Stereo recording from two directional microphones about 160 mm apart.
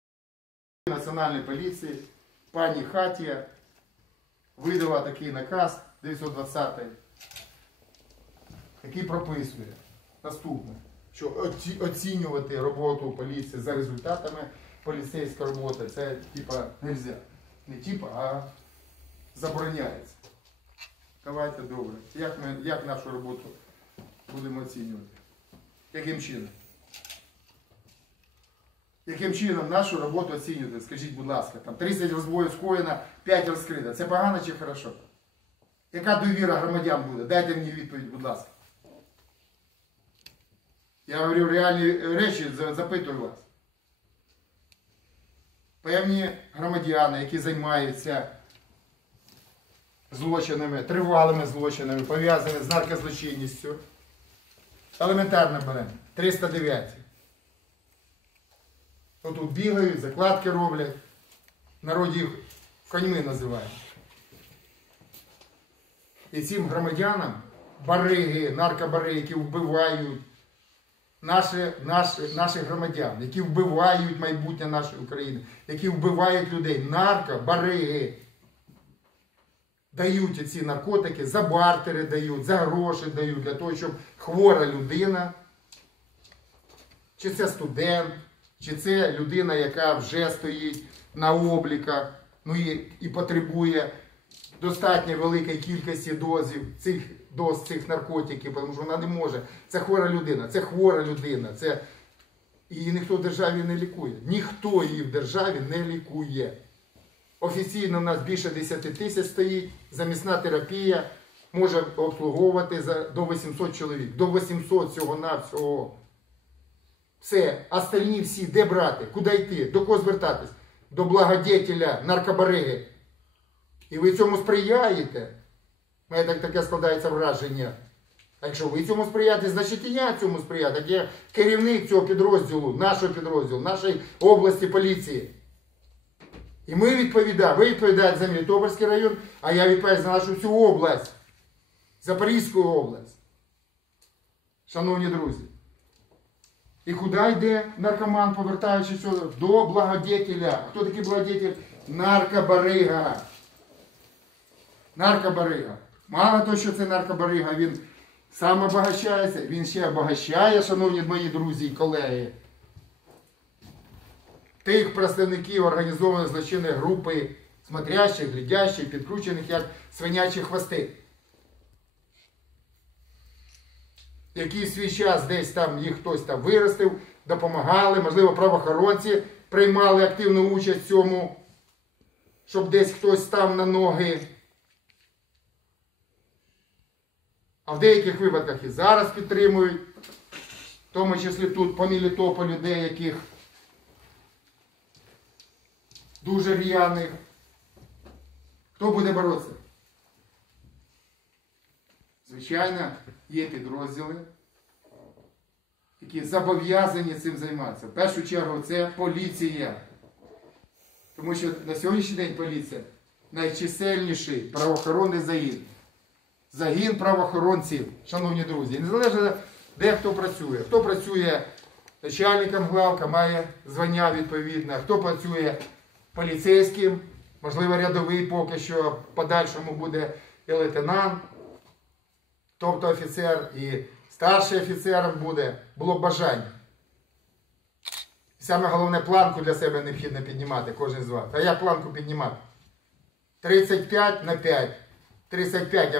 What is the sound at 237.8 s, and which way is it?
Single-lens reflex camera, 10° right (ahead or behind).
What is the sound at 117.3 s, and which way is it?
Speech, 15° left (ahead or behind).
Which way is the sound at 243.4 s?
15° left (ahead or behind).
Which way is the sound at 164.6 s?
15° left (ahead or behind).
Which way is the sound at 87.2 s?
15° left (ahead or behind).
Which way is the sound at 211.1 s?
20° right (ahead or behind).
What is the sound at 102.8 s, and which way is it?
Speech, 15° left (ahead or behind).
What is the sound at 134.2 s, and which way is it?
A man's voice, 15° left (ahead or behind).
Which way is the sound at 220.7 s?
10° left (ahead or behind).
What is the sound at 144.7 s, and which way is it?
A man's voice, 10° left (ahead or behind).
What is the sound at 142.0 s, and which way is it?
A man's voice, 15° left (ahead or behind).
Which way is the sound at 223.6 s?
10° left (ahead or behind).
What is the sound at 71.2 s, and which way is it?
A man's voice, 15° left (ahead or behind).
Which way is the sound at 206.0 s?
25° right (ahead or behind).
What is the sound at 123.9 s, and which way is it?
Speech, 15° left (ahead or behind).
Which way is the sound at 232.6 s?
15° left (ahead or behind).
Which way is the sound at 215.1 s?
15° right (ahead or behind).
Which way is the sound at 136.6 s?
15° left (ahead or behind).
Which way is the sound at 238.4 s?
15° left (ahead or behind).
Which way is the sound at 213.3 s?
20° right (ahead or behind).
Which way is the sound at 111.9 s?
10° left (ahead or behind).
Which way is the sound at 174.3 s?
10° left (ahead or behind).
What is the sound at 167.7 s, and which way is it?
Speech, 10° left (ahead or behind).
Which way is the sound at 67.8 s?
15° left (ahead or behind).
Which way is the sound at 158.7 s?
10° right (ahead or behind).